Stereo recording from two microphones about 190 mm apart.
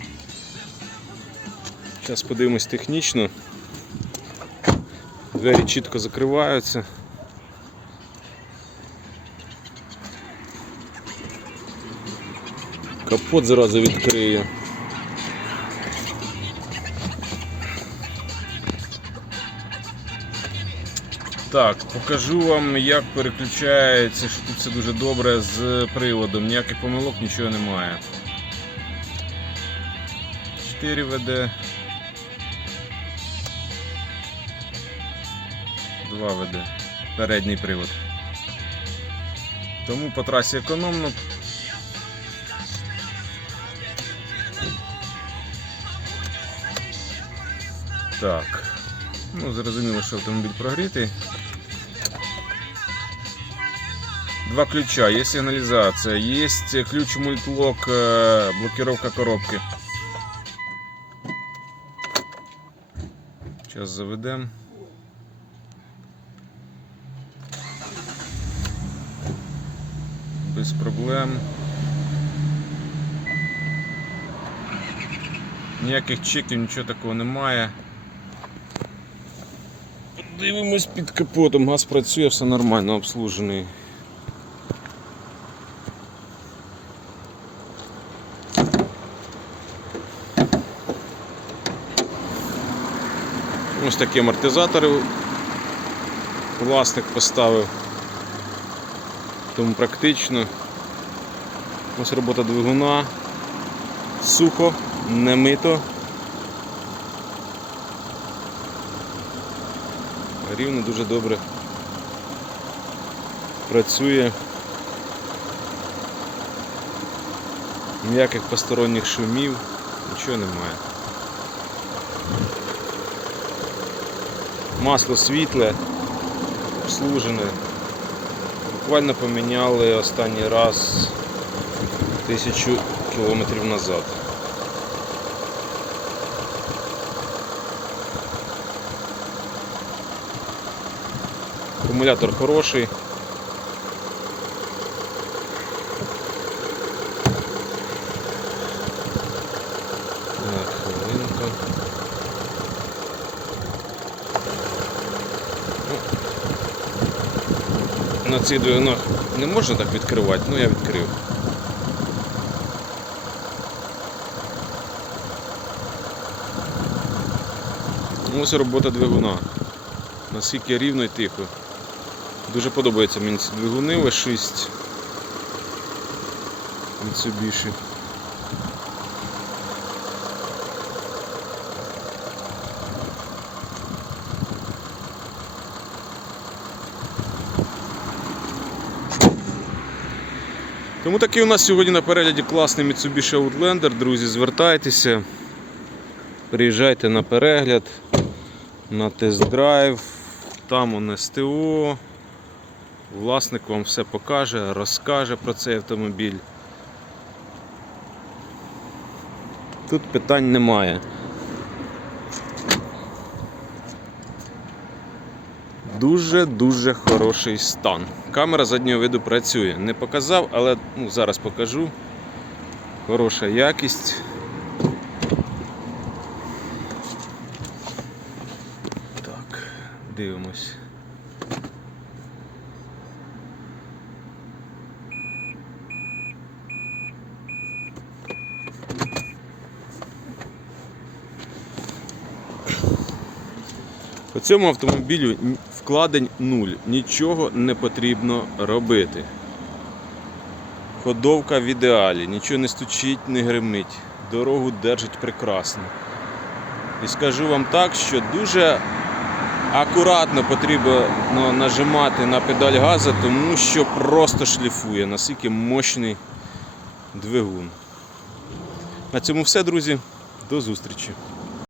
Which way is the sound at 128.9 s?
5° right (ahead or behind).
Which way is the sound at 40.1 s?
5° left (ahead or behind).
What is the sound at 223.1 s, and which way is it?
Speech, 5° right (ahead or behind).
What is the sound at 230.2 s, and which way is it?
Speech, 5° left (ahead or behind).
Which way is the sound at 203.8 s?
5° right (ahead or behind).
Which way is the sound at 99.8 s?
5° right (ahead or behind).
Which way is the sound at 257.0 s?
Centre (ahead or behind).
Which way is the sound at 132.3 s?
5° left (ahead or behind).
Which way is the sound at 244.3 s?
10° right (ahead or behind).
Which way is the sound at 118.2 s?
Centre (ahead or behind).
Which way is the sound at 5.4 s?
5° right (ahead or behind).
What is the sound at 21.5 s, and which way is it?
Speech, 10° left (ahead or behind).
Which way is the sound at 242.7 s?
40° right (ahead or behind).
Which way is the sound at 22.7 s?
10° left (ahead or behind).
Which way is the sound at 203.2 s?
5° right (ahead or behind).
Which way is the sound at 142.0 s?
5° right (ahead or behind).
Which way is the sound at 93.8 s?
Centre (ahead or behind).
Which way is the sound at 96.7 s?
Centre (ahead or behind).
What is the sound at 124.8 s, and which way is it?
Speech, 5° right (ahead or behind).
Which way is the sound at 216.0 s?
25° right (ahead or behind).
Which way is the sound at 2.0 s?
5° left (ahead or behind).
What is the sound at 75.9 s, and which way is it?
Speech, 10° left (ahead or behind).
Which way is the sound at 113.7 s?
10° right (ahead or behind).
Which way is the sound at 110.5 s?
Centre (ahead or behind).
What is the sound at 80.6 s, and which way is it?
Speech, 55° right (ahead or behind).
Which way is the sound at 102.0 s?
5° right (ahead or behind).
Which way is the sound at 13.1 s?
35° right (ahead or behind).